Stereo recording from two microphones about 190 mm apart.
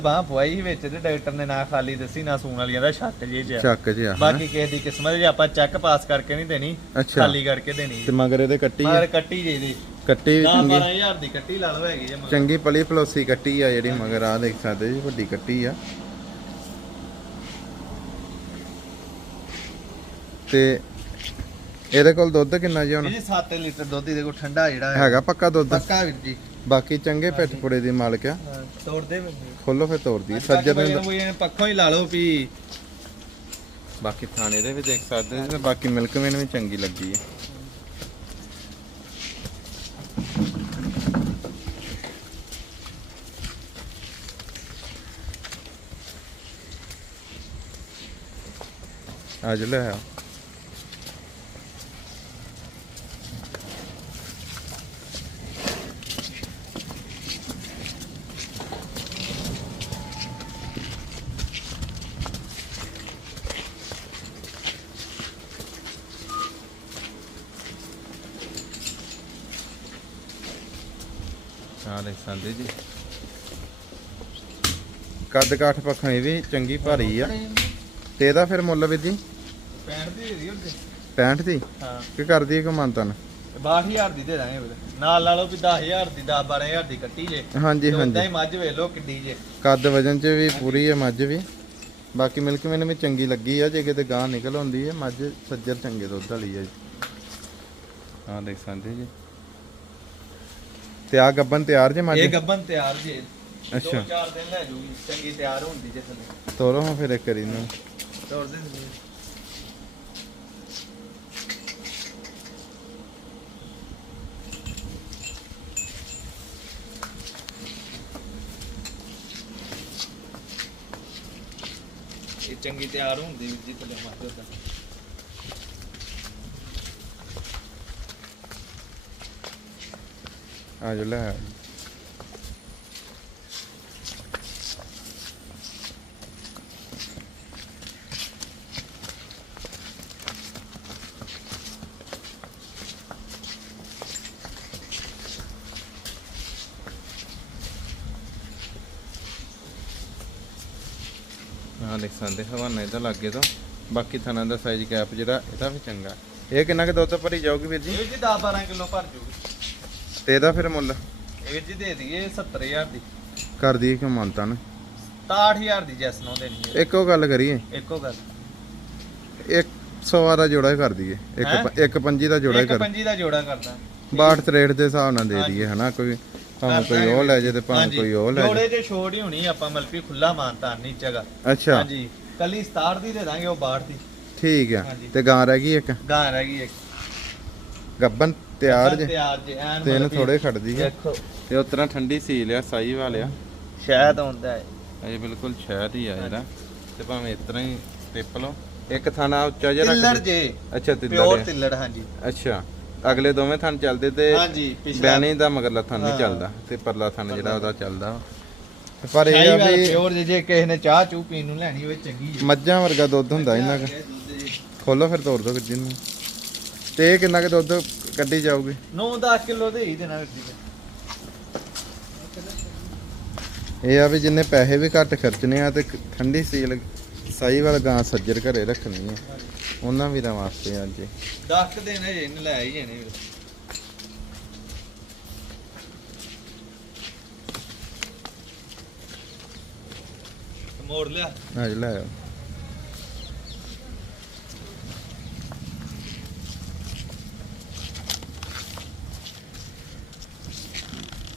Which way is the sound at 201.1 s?
10° left (ahead or behind).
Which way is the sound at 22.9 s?
15° right (ahead or behind).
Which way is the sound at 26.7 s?
20° right (ahead or behind).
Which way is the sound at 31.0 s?
65° right (ahead or behind).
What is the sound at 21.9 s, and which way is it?
A man's voice, 20° right (ahead or behind).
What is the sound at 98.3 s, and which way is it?
Speech, 5° right (ahead or behind).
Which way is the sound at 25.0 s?
15° right (ahead or behind).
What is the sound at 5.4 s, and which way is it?
A man's voice, 30° right (ahead or behind).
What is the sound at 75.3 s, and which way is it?
Speech, 10° right (ahead or behind).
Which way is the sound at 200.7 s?
10° right (ahead or behind).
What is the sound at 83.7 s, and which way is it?
A man's voice, 30° right (ahead or behind).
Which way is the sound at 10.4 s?
40° left (ahead or behind).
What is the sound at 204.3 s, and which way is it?
Speech, 20° left (ahead or behind).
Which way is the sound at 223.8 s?
15° right (ahead or behind).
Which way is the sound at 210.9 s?
30° right (ahead or behind).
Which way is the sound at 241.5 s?
10° right (ahead or behind).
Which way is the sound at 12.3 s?
20° right (ahead or behind).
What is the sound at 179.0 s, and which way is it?
Speech, 30° right (ahead or behind).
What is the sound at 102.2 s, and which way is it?
A man's voice, 70° right (ahead or behind).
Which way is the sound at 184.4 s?
20° right (ahead or behind).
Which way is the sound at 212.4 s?
20° right (ahead or behind).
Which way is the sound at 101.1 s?
15° right (ahead or behind).